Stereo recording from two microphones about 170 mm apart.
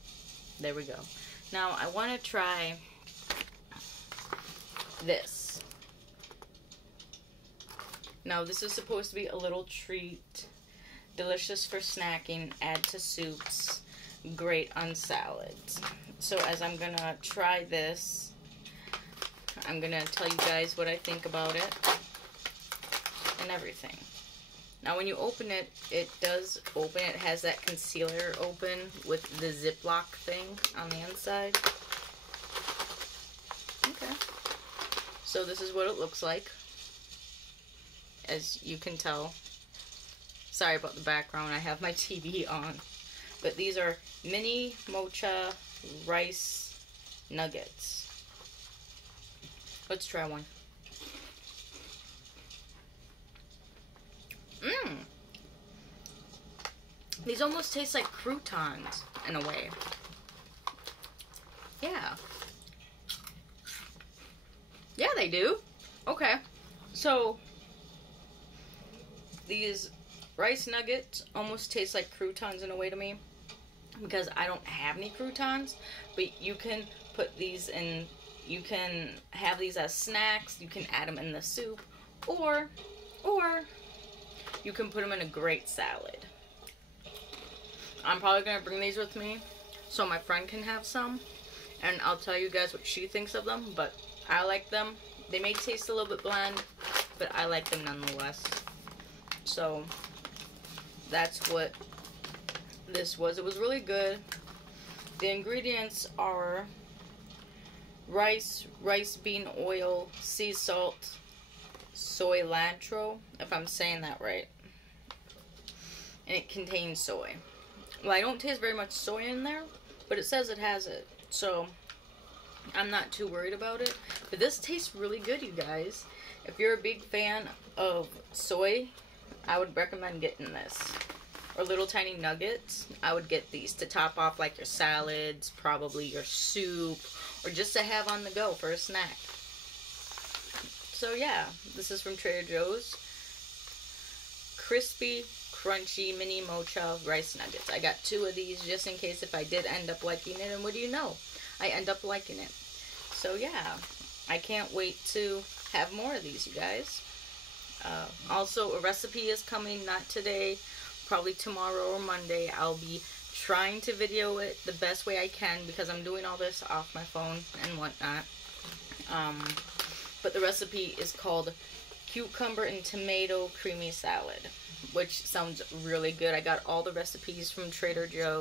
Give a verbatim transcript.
There we go. Now I want to try this. Now this is supposed to be a little treat. Delicious for snacking, add to soups, great on salads. So as I'm gonna try this, I'm gonna tell you guys what I think about it and everything. Now when you open it, it does open. It has that concealer open with the Ziploc thing on the inside. Okay. So this is what it looks like. As you can tell. Sorry about the background, I have my T V on. But these are mini mocha rice nuggets. Let's try one. Mmm. These almost taste like croutons in a way. Yeah. Yeah, they do. Okay. So, these rice nuggets almost taste like croutons in a way to me, because I don't have any croutons, but you can put these in, you can have these as snacks, you can add them in the soup, or, or you can put them in a great salad. I'm probably going to bring these with me so my friend can have some, and I'll tell you guys what she thinks of them, but I like them. They may taste a little bit bland, but I like them nonetheless. So, that's what this was. It was really good. The ingredients are rice, rice bean oil, sea salt, soy cilantro, if I'm saying that right. And it contains soy. Well, I don't taste very much soy in there, but it says it has it. So, I'm not too worried about it. But this tastes really good, you guys. If you're a big fan of soy, I would recommend getting this. Or little tiny nuggets, I would get these to top off like your salads, probably your soup, or just to have on the go for a snack. So yeah, this is from Trader Joe's. Crispy, crunchy mini mocha rice nuggets. I got two of these just in case if I did end up liking it, and what do you know? I end up liking it. So yeah, I can't wait to have more of these, you guys. Uh, also, a recipe is coming, not today, probably tomorrow or Monday. I'll be trying to video it the best way I can because I'm doing all this off my phone and whatnot. Um, but the recipe is called cucumber and tomato creamy salad, which sounds really good. I got all the recipes from Trader Joe's.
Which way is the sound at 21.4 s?
15° right (ahead or behind).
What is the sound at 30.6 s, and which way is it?
Speech, 10° right (ahead or behind).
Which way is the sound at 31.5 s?
20° right (ahead or behind).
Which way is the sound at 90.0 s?
Centre (ahead or behind).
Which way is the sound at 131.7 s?
Centre (ahead or behind).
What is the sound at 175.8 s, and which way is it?
Speech, centre (ahead or behind).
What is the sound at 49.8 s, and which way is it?
Speech, 5° left (ahead or behind).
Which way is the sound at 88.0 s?
5° left (ahead or behind).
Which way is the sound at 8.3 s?
5° left (ahead or behind).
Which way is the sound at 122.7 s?
5° right (ahead or behind).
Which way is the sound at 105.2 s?
Centre (ahead or behind).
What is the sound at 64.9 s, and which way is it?
Speech, centre (ahead or behind).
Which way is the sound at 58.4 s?
Centre (ahead or behind).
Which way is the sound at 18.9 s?
15° right (ahead or behind).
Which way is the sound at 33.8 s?
15° right (ahead or behind).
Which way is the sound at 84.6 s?
Centre (ahead or behind).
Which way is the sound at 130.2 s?
5° right (ahead or behind).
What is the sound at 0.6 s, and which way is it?
Speech, 5° right (ahead or behind).